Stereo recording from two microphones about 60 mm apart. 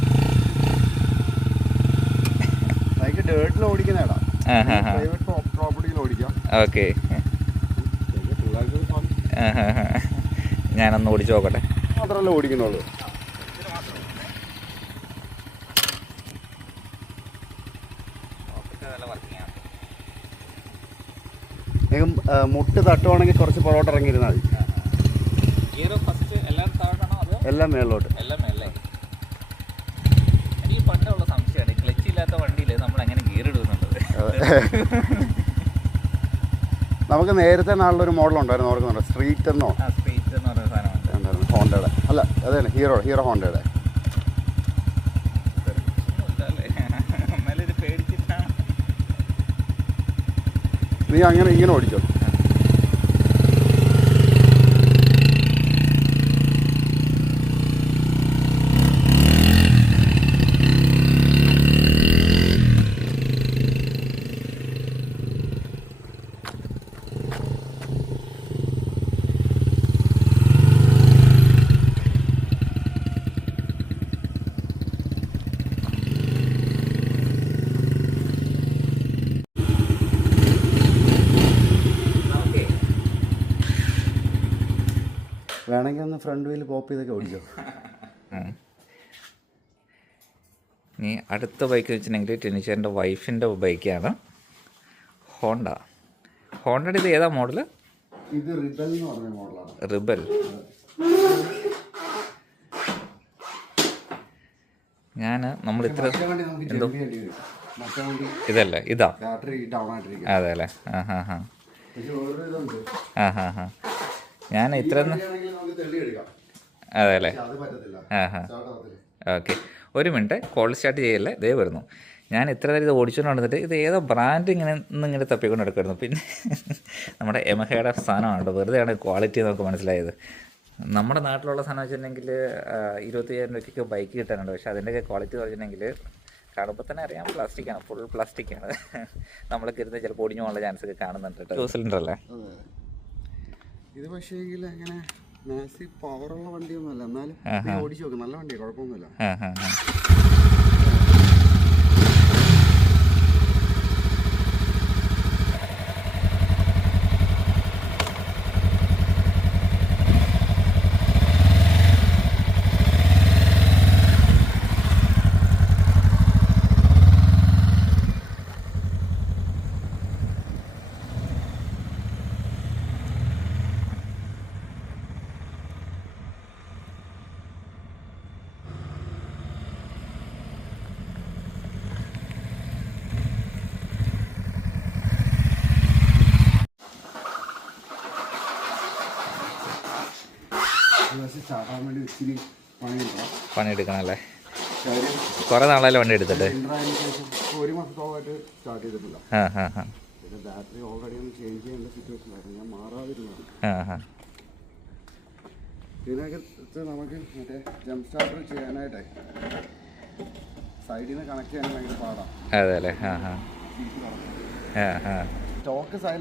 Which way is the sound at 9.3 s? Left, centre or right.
Centre.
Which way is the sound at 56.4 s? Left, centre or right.
Left.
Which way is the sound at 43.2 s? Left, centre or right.
Centre.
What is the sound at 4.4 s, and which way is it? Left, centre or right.
Speech, centre.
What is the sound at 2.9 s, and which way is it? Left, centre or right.
Vehicle, right.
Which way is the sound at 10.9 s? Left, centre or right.
Centre.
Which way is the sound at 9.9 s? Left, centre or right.
Right.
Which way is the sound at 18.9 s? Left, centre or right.
Right.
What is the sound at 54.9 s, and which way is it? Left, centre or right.
Engine, centre.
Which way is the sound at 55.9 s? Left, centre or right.
Left.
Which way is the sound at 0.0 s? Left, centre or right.
Centre.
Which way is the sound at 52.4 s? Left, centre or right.
Right.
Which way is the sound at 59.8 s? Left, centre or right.
Centre.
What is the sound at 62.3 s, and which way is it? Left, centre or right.
Vehicle, centre.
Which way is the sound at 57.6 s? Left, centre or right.
Left.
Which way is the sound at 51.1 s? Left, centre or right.
Centre.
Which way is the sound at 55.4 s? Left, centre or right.
Left.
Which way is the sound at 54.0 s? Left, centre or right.
Centre.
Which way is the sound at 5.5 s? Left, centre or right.
Centre.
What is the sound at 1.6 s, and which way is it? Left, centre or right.
Motorcycle, right.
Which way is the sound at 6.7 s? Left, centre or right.
Centre.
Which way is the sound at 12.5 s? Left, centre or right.
Centre.